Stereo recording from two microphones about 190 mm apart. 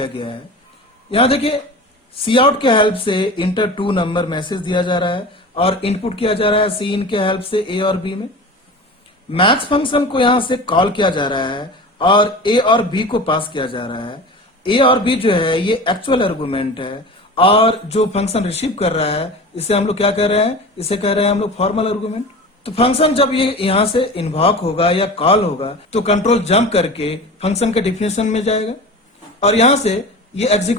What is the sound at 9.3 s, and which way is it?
Speech, 25° left (ahead or behind).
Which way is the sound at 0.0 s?
25° left (ahead or behind).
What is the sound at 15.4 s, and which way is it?
Speech, 25° left (ahead or behind).